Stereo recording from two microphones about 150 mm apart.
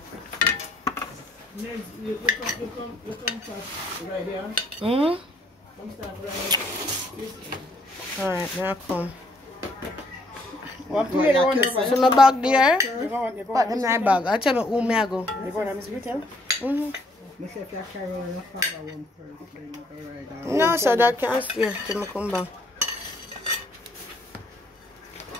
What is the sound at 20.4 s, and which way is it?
Speech, 15° right (ahead or behind).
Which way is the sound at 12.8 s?
10° right (ahead or behind).